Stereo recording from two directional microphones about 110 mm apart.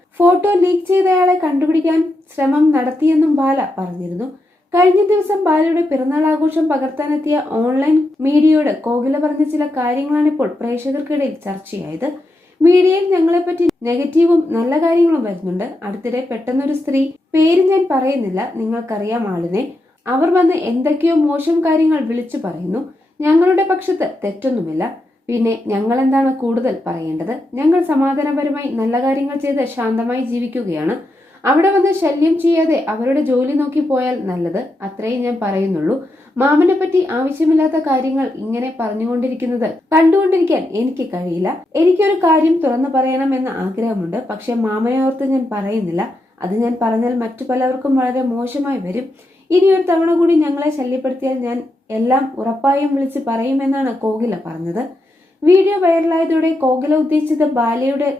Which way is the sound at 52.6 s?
20° right (ahead or behind).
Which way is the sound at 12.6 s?
25° right (ahead or behind).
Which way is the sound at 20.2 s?
20° right (ahead or behind).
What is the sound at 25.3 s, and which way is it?
A woman's voice, 25° right (ahead or behind).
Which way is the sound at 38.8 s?
20° right (ahead or behind).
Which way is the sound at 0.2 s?
20° right (ahead or behind).